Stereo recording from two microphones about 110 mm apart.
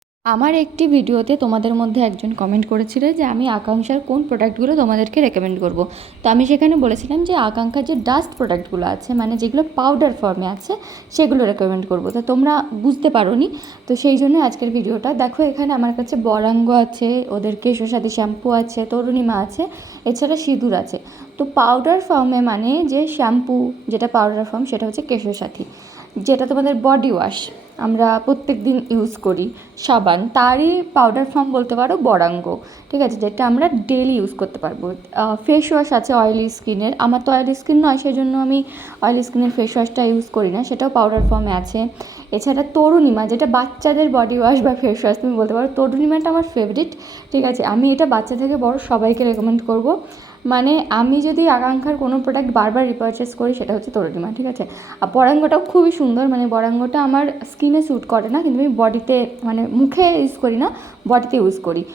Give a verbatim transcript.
আমার একটি ভিডিওতে তোমাদের মধ্যে একজন কমেন্ট করেছিল যে আমি আকাঙ্ক্ষার কোন প্রোডাক্টগুলো তোমাদেরকে রেকমেন্ড করব। তো আমি সেখানে বলেছিলাম যে আকাঙ্ক্ষার যে ডাস্ট প্রোডাক্টগুলো আছে, মানে যেগুলো পাউডার ফর্মে আছে, সেগুলো রেকমেন্ড করব। তো তোমরা বুঝতে পারোনি, তো সেই জন্য আজকের ভিডিওটা দেখো। এখানে আমার কাছে বরাঙ্গ আছে, ওদের কেশসাথী শ্যাম্পু আছে, তরুণিমা আছে, এছাড়া সিঁদুর আছে। তো পাউডার ফর্মে মানে যে শ্যাম্পু যেটা পাউডার ফর্ম সেটা হচ্ছে কেশসাথী, যেটা তোমাদের বডি ওয়াশ আমরা প্রত্যেক দিন ইউজ করি, সাবান, তারই পাউডার ফর্ম বলতে পারো বরাঙ্গ, ঠিক আছে, যেটা আমরা ডেলি ইউজ করতে পারবো। ফেস ওয়াশ আছে অয়েলি স্কিনের, আমার তো অয়েলি স্কিন নয়, সেই জন্য আমি অয়েলি স্কিনের ফেস ওয়াশটা ইউজ করি না, সেটাও পাউডার ফর্মে আছে। এছাড়া তরুণিমা, যেটা বাচ্চাদের বডি ওয়াশ বা ফেস ওয়াশ তুমি বলতে পারো, তরুণিমাটা আমার ফেভারিট, ঠিক আছে। আমি এটা বাচ্চা থেকে বড় সবাইকে রেকমেন্ড করব। মানে আমি যদি আকাঙ্ক্ষার কোনো প্রোডাক্ট বারবার রিপারচেস করি সেটা হচ্ছে তরুণিমা, ঠিক আছে। আর বরাঙ্গটাও খুবই সুন্দর, মানে বরাঙ্গটা আমার স্কিনে স্যুট করে না, কিন্তু আমি বডিতে মানে মুখে ইউজ করি না, বডিতে ইউজ করি।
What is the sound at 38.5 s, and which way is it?
A woman's voice, 25° right (ahead or behind).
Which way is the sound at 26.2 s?
25° right (ahead or behind).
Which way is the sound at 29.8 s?
45° right (ahead or behind).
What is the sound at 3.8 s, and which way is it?
A woman's voice, 90° right.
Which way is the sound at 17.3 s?
25° right (ahead or behind).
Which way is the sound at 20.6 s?
30° right (ahead or behind).